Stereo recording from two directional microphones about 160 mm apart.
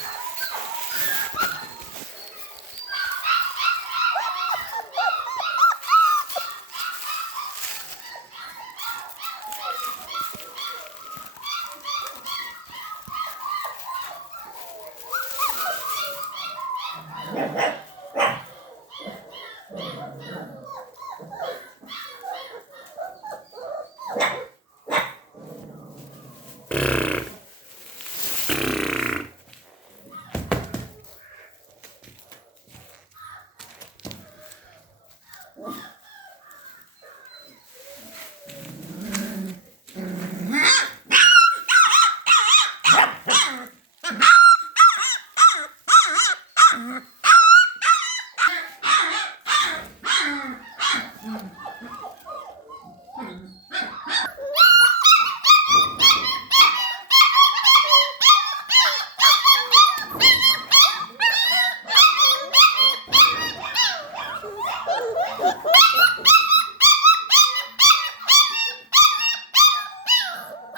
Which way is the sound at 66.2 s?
15° right (ahead or behind).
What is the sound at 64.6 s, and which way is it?
Laughter, 40° left (ahead or behind).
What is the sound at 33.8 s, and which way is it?
Thunk, 25° left (ahead or behind).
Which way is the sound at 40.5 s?
50° right (ahead or behind).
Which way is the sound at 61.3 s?
10° right (ahead or behind).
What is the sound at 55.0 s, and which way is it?
Dog, 25° right (ahead or behind).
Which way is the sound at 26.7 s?
10° left (ahead or behind).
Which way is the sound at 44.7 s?
10° left (ahead or behind).